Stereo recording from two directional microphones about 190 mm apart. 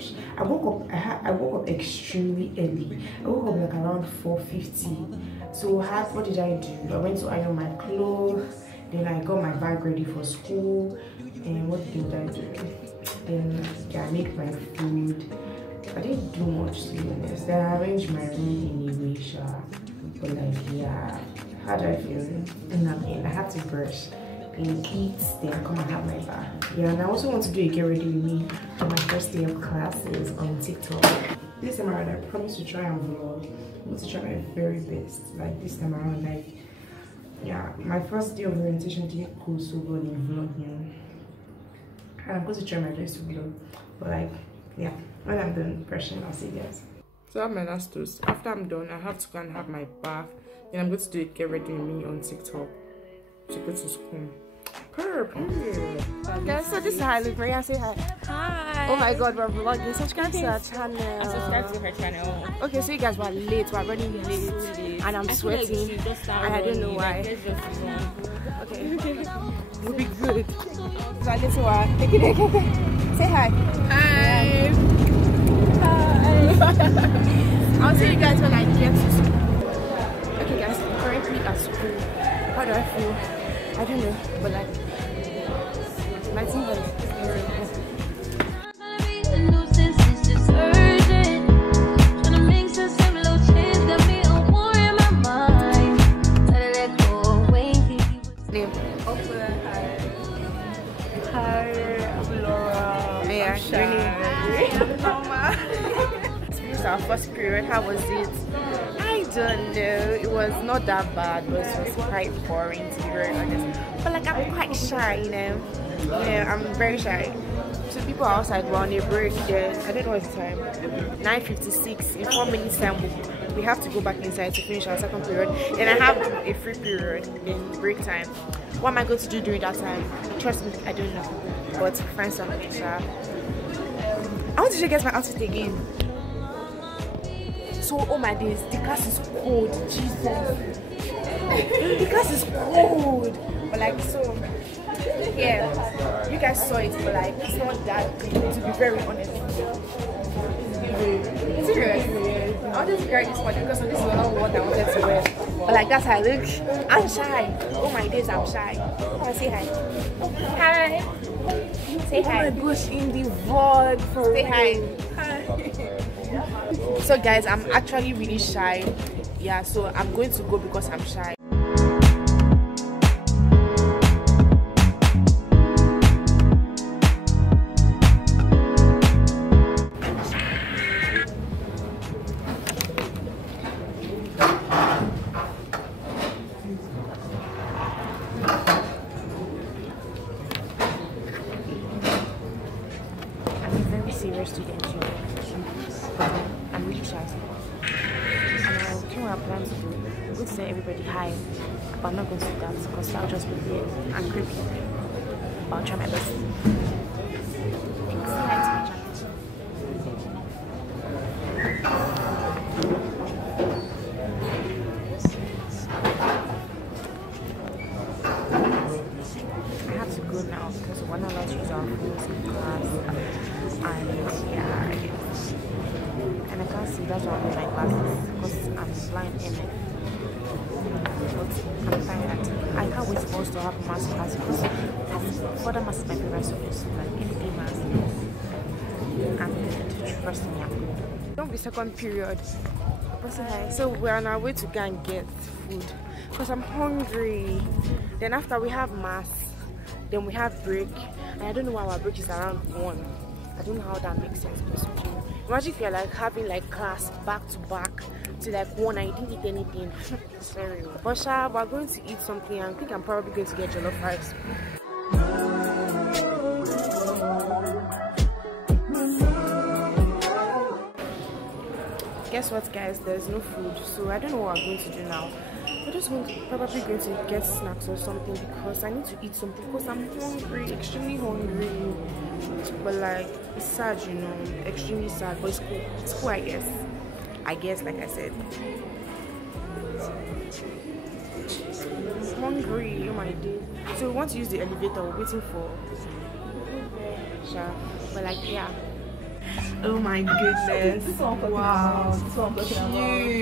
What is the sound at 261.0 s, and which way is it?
A woman's voice, 5° right (ahead or behind).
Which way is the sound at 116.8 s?
5° right (ahead or behind).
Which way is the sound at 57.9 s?
Centre (ahead or behind).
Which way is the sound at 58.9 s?
20° right (ahead or behind).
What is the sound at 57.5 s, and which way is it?
Speech, 20° right (ahead or behind).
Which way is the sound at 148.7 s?
Centre (ahead or behind).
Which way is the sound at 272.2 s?
5° right (ahead or behind).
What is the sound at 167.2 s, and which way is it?
A woman's voice, centre (ahead or behind).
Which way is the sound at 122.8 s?
5° right (ahead or behind).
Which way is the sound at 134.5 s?
10° right (ahead or behind).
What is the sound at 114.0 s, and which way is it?
A woman's voice, centre (ahead or behind).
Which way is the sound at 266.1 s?
Centre (ahead or behind).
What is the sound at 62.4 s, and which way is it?
Speech, centre (ahead or behind).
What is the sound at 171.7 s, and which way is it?
Music, centre (ahead or behind).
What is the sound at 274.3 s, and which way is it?
A woman's voice, 10° right (ahead or behind).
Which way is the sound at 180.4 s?
55° left (ahead or behind).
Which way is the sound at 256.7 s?
Centre (ahead or behind).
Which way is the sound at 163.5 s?
15° right (ahead or behind).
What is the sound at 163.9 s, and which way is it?
A woman's voice, centre (ahead or behind).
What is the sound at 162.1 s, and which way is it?
Speech, centre (ahead or behind).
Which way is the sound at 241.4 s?
5° right (ahead or behind).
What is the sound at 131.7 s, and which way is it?
A woman's voice, 10° right (ahead or behind).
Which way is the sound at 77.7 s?
Centre (ahead or behind).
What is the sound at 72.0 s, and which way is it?
Speech, 15° left (ahead or behind).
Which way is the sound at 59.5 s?
Centre (ahead or behind).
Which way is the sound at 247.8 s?
10° right (ahead or behind).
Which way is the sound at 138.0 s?
Centre (ahead or behind).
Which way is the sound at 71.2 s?
5° left (ahead or behind).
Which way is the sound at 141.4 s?
20° left (ahead or behind).